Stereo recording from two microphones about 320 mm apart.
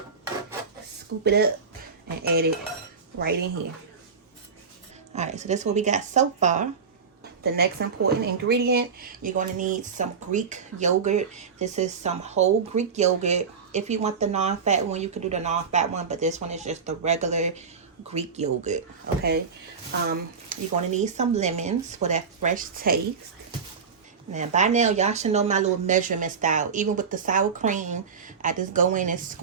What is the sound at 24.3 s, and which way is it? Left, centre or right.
Speech, right.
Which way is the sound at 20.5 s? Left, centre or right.
Right.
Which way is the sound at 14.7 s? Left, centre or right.
Right.